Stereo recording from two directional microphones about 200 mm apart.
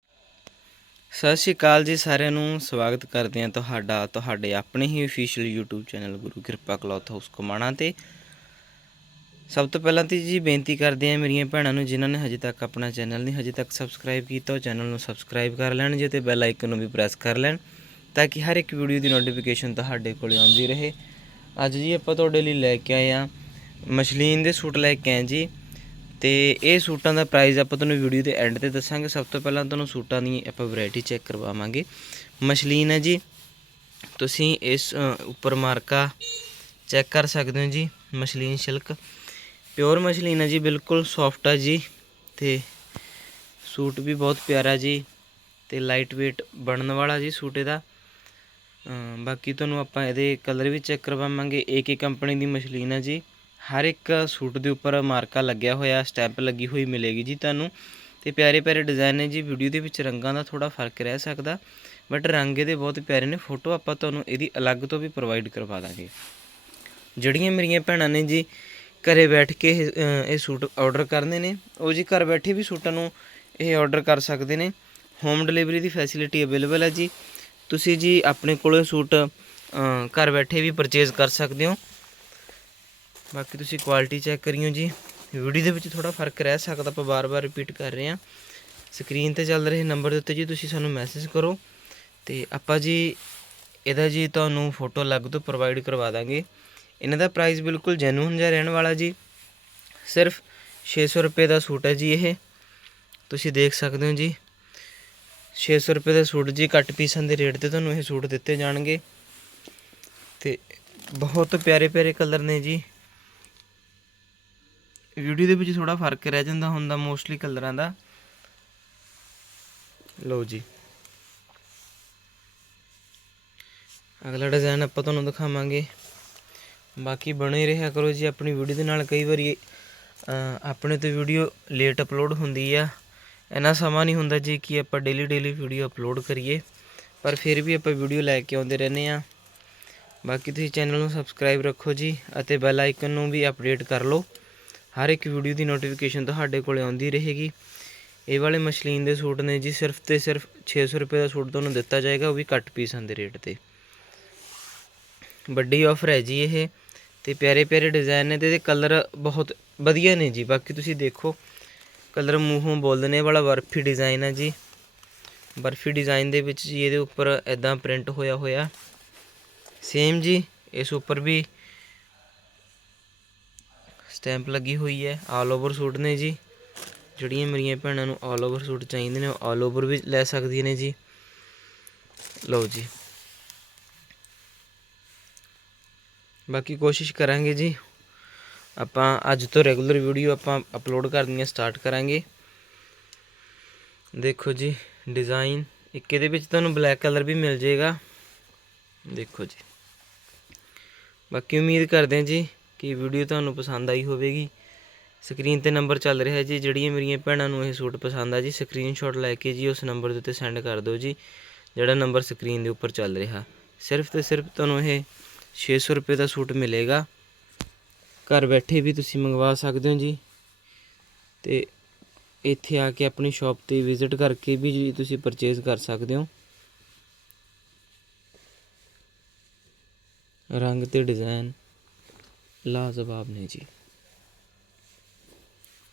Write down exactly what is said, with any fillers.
ਸਤਿ ਸ਼੍ਰੀ ਅਕਾਲ ਜੀ ਸਾਰਿਆਂ ਨੂੰ, ਸਵਾਗਤ ਕਰਦੇ ਹਾਂ ਤੁਹਾਡਾ ਤੁਹਾਡੇ ਆਪਣੇ ਹੀ ਅਫੀਸ਼ੀਅਲ ਯੂਟਿਊਬ ਚੈਨਲ ਗੁਰੂ ਕਿਰਪਾ ਕਲੌਥ ਹਾਊਸ ਕਮਾਣਾ। ਤੇ ਸਭ ਤੋਂ ਪਹਿਲਾਂ ਤਾਂ ਜੀ ਬੇਨਤੀ ਕਰਦੇ ਹਾਂ ਮੇਰੀਆਂ ਭੈਣਾਂ ਨੂੰ ਜਿਨ੍ਹਾਂ ਨੇ ਹਜੇ ਤੱਕ ਆਪਣਾ ਚੈਨਲ ਨਹੀਂ ਹਜੇ ਤੱਕ ਸਬਸਕ੍ਰਾਈਬ ਕੀਤਾ, ਉਹ ਚੈਨਲ ਨੂੰ ਸਬਸਕ੍ਰਾਈਬ ਕਰ ਲੈਣ ਜੀ, ਅਤੇ ਬੈਲ ਆਈਕਨ ਨੂੰ ਵੀ ਪ੍ਰੈਸ ਕਰ ਲੈਣ ਤਾਂ ਕਿ ਹਰ ਇੱਕ ਵੀਡੀਓ ਦੀ ਨੋਟੀਫਿਕੇਸ਼ਨ ਤੁਹਾਡੇ ਕੋਲ ਆਉਂਦੀ ਰਹੇ। ਅੱਜ ਜੀ ਆਪਾਂ ਤੁਹਾਡੇ ਲਈ ਲੈ ਕੇ ਆਏ ਹਾਂ ਮਸ਼ਲੀਨ ਦੇ ਸੂਟ ਲੈ ਕੇ ਆਏ ਜੀ, ਅਤੇ ਇਹ ਸੂਟਾਂ ਦਾ ਪ੍ਰਾਈਜ਼ ਆਪਾਂ ਤੁਹਾਨੂੰ ਵੀਡੀਓ ਦੇ ਐਂਡ 'ਤੇ ਦੱਸਾਂਗੇ। ਸਭ ਤੋਂ ਪਹਿਲਾਂ ਤੁਹਾਨੂੰ ਸੂਟਾਂ ਦੀ ਆਪਾਂ ਵੈਰਾਈਟੀ ਚੈੱਕ ਕਰਵਾਵਾਂਗੇ। ਮਸ਼ਲੀਨ ਹੈ ਜੀ, ਤੁਸੀਂ ਇਸ ਉੱਪਰ ਮਾਰਕਾ ਚੈੱਕ ਕਰ ਸਕਦੇ ਹੋ ਜੀ। ਮਸ਼ਲੀਨ ਸਿਲਕ ਪਿਓਰ ਮਸ਼ਲੀਨ ਹੈ ਜੀ, ਬਿਲਕੁਲ ਸੌਫਟ ਹੈ ਜੀ, ਅਤੇ ਸੂਟ ਵੀ ਬਹੁਤ ਪਿਆਰਾ ਜੀ, ਅਤੇ ਲਾਈਟ ਵੇਟ ਬਣਨ ਵਾਲਾ ਜੀ ਸੂਟ ਇਹਦਾ। ਬਾਕੀ ਤੁਹਾਨੂੰ ਆਪਾਂ ਇਹਦੇ ਕਲਰ ਵੀ ਚੈੱਕ ਕਰਵਾਵਾਂਗੇ। ਏ ਕੇ ਕੰਪਨੀ ਦੀ ਮਸ਼ਲੀਨ ਹੈ ਜੀ, ਹਰ ਇੱਕ ਸੂਟ ਦੇ ਉੱਪਰ ਮਾਰਕਾ ਲੱਗਿਆ ਹੋਇਆ, ਸਟੈਂਪ ਲੱਗੀ ਹੋਈ ਮਿਲੇਗੀ ਜੀ ਤੁਹਾਨੂੰ, ਅਤੇ ਪਿਆਰੇ ਪਿਆਰੇ ਡਿਜ਼ਾਇਨ ਨੇ ਜੀ। ਵੀਡੀਓ ਦੇ ਵਿੱਚ ਰੰਗਾਂ ਦਾ ਥੋੜ੍ਹਾ ਫਰਕ ਰਹਿ ਸਕਦਾ, ਬਟ ਰੰਗ ਇਹਦੇ ਬਹੁਤ ਪਿਆਰੇ ਨੇ। ਫੋਟੋ ਆਪਾਂ ਤੁਹਾਨੂੰ ਇਹਦੀ ਅਲੱਗ ਤੋਂ ਵੀ ਪ੍ਰੋਵਾਈਡ ਕਰਵਾ ਦਾਂਗੇ। ਜਿਹੜੀਆਂ ਮੇਰੀਆਂ ਭੈਣਾਂ ਨੇ ਜੀ ਘਰ ਬੈਠ ਕੇ ਇਹ ਸੂਟ ਔਡਰ ਕਰਨੇ ਨੇ, ਉਹ ਜੀ ਘਰ ਬੈਠੇ ਵੀ ਸੂਟਾਂ ਨੂੰ ਇਹ ਔਡਰ ਕਰ ਸਕਦੇ ਨੇ। ਹੋਮ ਡਿਲੀਵਰੀ ਦੀ ਫੈਸਿਲਿਟੀ ਅਵੇਲੇਬਲ ਹੈ ਜੀ। ਤੁਸੀਂ ਜੀ ਆਪਣੇ ਕੋਲੋਂ ਸੂਟ ਘਰ ਬੈਠੇ ਵੀ ਪਰਚੇਜ਼ ਕਰ ਸਕਦੇ ਹੋ। ਬਾਕੀ ਤੁਸੀਂ ਕੁਆਲਿਟੀ ਚੈੱਕ ਕਰਿਓ ਜੀ। ਵੀਡੀਓ ਦੇ ਵਿੱਚ ਥੋੜ੍ਹਾ ਫਰਕ ਰਹਿ ਸਕਦਾ, ਆਪਾਂ ਬਾਰ-ਬਾਰ ਰਿਪੀਟ ਕਰ ਰਹੇ ਹਾਂ। ਸਕਰੀਨ 'ਤੇ ਚੱਲ ਰਹੇ ਨੰਬਰ ਦੇ ਉੱਤੇ ਜੀ ਤੁਸੀਂ ਸਾਨੂੰ ਮੈਸੇਜ ਕਰੋ, ਅਤੇ ਆਪਾਂ ਜੀ ਇਹਦਾ ਜੀ ਤੁਹਾਨੂੰ ਫੋਟੋ ਅਲੱਗ ਤੋਂ ਪ੍ਰੋਵਾਈਡ ਕਰਵਾ ਦਾਂਗੇ। ਇਹਨਾਂ ਦਾ ਪ੍ਰਾਈਸ ਬਿਲਕੁਲ ਜੈਨੂਅਨ ਜਿਹਾ ਰਹਿਣ ਵਾਲਾ ਜੀ, ਸਿਰਫ ਛੇ ਸੌ ਰੁਪਏ ਦਾ ਸੂਟ ਹੈ ਜੀ। ਇਹ ਤੁਸੀਂ ਦੇਖ ਸਕਦੇ ਹੋ ਜੀ, ਛੇ ਸੌ ਰੁਪਏ ਦਾ ਸੂਟ ਜੀ। ਘੱਟ ਪੀਸਾਂ ਦੇ ਰੇਟ 'ਤੇ ਤੁਹਾਨੂੰ ਇਹ ਸੂਟ ਦਿੱਤੇ ਜਾਣਗੇ, ਅਤੇ ਬਹੁਤ ਪਿਆਰੇ ਪਿਆਰੇ ਕਲਰ ਨੇ ਜੀ। ਵੀਡੀਓ ਦੇ ਵਿੱਚ ਥੋੜ੍ਹਾ ਫਰਕ ਰਹਿ ਜਾਂਦਾ ਹੁੰਦਾ ਮੋਸਟਲੀ ਕਲਰਾਂ ਦਾ। ਲਓ ਜੀ, ਅਗਲਾ ਡਿਜ਼ਾਇਨ ਆਪਾਂ ਤੁਹਾਨੂੰ ਦਿਖਾਵਾਂਗੇ। ਬਾਕੀ ਬਣੇ ਰਿਹਾ ਕਰੋ ਜੀ ਆਪਣੀ ਵੀਡੀਓ ਦੇ ਨਾਲ। ਕਈ ਵਾਰੀ ਆਪਣੇ ਤੋਂ ਵੀਡੀਓ ਲੇਟ ਅਪਲੋਡ ਹੁੰਦੀ ਆ, ਇੰਨਾ ਸਮਾਂ ਨਹੀਂ ਹੁੰਦਾ ਜੀ ਕਿ ਆਪਾਂ ਡੇਲੀ ਡੇਲੀ ਵੀਡੀਓ ਅਪਲੋਡ ਕਰੀਏ, ਪਰ ਫਿਰ ਵੀ ਆਪਾਂ ਵੀਡੀਓ ਲੈ ਕੇ ਆਉਂਦੇ ਰਹਿੰਦੇ ਹਾਂ। ਬਾਕੀ ਤੁਸੀਂ ਚੈਨਲ ਨੂੰ ਸਬਸਕ੍ਰਾਈਬ ਰੱਖੋ ਜੀ, ਅਤੇ ਬੈਲ ਆਈਕਨ ਨੂੰ ਵੀ ਅਪਡੇਟ ਕਰ ਲਓ। ਹਰ ਇੱਕ ਵੀਡੀਓ ਦੀ ਨੋਟੀਫਿਕੇਸ਼ਨ ਤੁਹਾਡੇ ਕੋਲ ਆਉਂਦੀ ਰਹੇਗੀ। ਇਹ ਵਾਲੇ ਮਸ਼ਲੀਨ ਦੇ ਸੂਟ ਨੇ ਜੀ, ਸਿਰਫ ਅਤੇ ਸਿਰਫ ਛੇ ਸੌ ਰੁਪਏ ਦਾ ਸੂਟ ਤੁਹਾਨੂੰ ਦਿੱਤਾ ਜਾਏਗਾ, ਉਹ ਵੀ ਘੱਟ ਪੀਸਾਂ ਦੇ ਰੇਟ 'ਤੇ। ਵੱਡੀ ਆਫਰ ਹੈ ਜੀ ਇਹ, ਅਤੇ ਪਿਆਰੇ ਪਿਆਰੇ ਡਿਜ਼ਾਇਨ ਨੇ, ਅਤੇ ਇਹਦੇ ਕਲਰ ਬਹੁਤ ਵਧੀਆ ਨੇ ਜੀ। ਬਾਕੀ ਤੁਸੀਂ ਦੇਖੋ ਕਲਰ ਮੂੰਹੋਂ ਬੋਲਣੇ ਵਾਲਾ ਬਰਫੀ ਡਿਜ਼ਾਇਨ ਹੈ ਜੀ। ਬਰਫੀ ਡਿਜ਼ਾਇਨ ਦੇ ਵਿੱਚ ਜੀ ਇਹਦੇ ਉੱਪਰ ਇੱਦਾਂ ਪ੍ਰਿੰਟ ਹੋਇਆ ਹੋਇਆ ਸੇਮ ਜੀ। ਇਸ ਉੱਪਰ ਵੀ ਸਟੈਂਪ ਲੱਗੀ ਹੋਈ ਹੈ। ਆਲ ਓਵਰ ਸੂਟ ਨੇ ਜੀ। ਜਿਹੜੀਆਂ ਮੇਰੀਆਂ ਭੈਣਾਂ ਨੂੰ ਆਲ ਓਵਰ ਸੂਟ ਚਾਹੀਦੇ ਨੇ, ਉਹ ਆਲ ਓਵਰ ਵੀ ਲੈ ਸਕਦੀਆਂ ਨੇ ਜੀ। ਲਓ ਜੀ, ਬਾਕੀ ਕੋਸ਼ਿਸ਼ ਕਰਾਂਗੇ ਜੀ ਆਪਾਂ ਅੱਜ ਤੋਂ ਰੈਗੂਲਰ ਵੀਡੀਓ ਆਪਾਂ ਅਪਲੋਡ ਕਰਨੀਆਂ ਸਟਾਰਟ ਕਰਾਂਗੇ। ਦੇਖੋ ਜੀ ਡਿਜ਼ਾਈਨ, ਇੱਕ ਇਹਦੇ ਵਿੱਚ ਤੁਹਾਨੂੰ ਬਲੈਕ ਕਲਰ ਵੀ ਮਿਲ ਜਾਏਗਾ। ਦੇਖੋ ਜੀ, ਬਾਕੀ ਉਮੀਦ ਕਰਦੇ ਹਾਂ ਜੀ ਕਿ ਵੀਡੀਓ ਤੁਹਾਨੂੰ ਪਸੰਦ ਆਈ ਹੋਵੇਗੀ। ਸਕਰੀਨ 'ਤੇ ਨੰਬਰ ਚੱਲ ਰਿਹਾ ਜੀ। ਜਿਹੜੀਆਂ ਮੇਰੀਆਂ ਭੈਣਾਂ ਨੂੰ ਇਹ ਸੂਟ ਪਸੰਦ ਆ ਜੀ, ਸਕਰੀਨਸ਼ਾਟ ਲੈ ਕੇ ਜੀ ਉਸ ਨੰਬਰ ਦੇ ਉੱਤੇ ਸੈਂਡ ਕਰ ਦਿਓ ਜੀ, ਜਿਹੜਾ ਨੰਬਰ ਸਕਰੀਨ ਦੇ ਉੱਪਰ ਚੱਲ ਰਿਹਾ। ਸਿਰਫ ਅਤੇ ਸਿਰਫ ਤੁਹਾਨੂੰ ਇਹ ਛੇ ਸੌ ਰੁਪਏ ਦਾ ਸੂਟ ਮਿਲੇਗਾ। ਘਰ ਬੈਠੇ ਵੀ ਤੁਸੀਂ ਮੰਗਵਾ ਸਕਦੇ ਹੋ ਜੀ, ਅਤੇ ਇੱਥੇ ਆ ਕੇ ਆਪਣੀ ਸ਼ੌਪ 'ਤੇ ਵਿਜ਼ਿਟ ਕਰਕੇ ਵੀ ਜੀ ਤੁਸੀਂ ਪਰਚੇਜ਼ ਕਰ ਸਕਦੇ ਹੋ। ਰੰਗ ਅਤੇ ਡਿਜ਼ਾਇਨ ਲਾਜਵਾਬ ਨੇ ਜੀ।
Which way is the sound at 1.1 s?
5° left (ahead or behind).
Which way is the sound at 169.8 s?
Centre (ahead or behind).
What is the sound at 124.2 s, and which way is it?
Speech, centre (ahead or behind).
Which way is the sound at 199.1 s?
Centre (ahead or behind).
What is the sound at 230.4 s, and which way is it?
Speech, 35° right (ahead or behind).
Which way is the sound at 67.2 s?
10° left (ahead or behind).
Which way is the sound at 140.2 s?
Centre (ahead or behind).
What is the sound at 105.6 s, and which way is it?
Speech, 5° left (ahead or behind).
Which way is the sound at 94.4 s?
Centre (ahead or behind).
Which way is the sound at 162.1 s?
5° right (ahead or behind).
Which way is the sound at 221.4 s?
40° right (ahead or behind).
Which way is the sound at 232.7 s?
40° right (ahead or behind).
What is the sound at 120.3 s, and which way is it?
Speech, 5° right (ahead or behind).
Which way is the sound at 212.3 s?
5° right (ahead or behind).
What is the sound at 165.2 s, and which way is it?
Speech, centre (ahead or behind).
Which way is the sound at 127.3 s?
5° left (ahead or behind).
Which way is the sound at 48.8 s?
Centre (ahead or behind).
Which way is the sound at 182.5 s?
10° left (ahead or behind).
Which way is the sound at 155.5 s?
5° left (ahead or behind).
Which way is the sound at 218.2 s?
40° right (ahead or behind).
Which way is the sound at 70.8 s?
15° left (ahead or behind).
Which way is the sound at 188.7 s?
10° left (ahead or behind).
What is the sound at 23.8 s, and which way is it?
A man's voice, 10° left (ahead or behind).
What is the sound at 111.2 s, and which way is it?
Speech, 5° right (ahead or behind).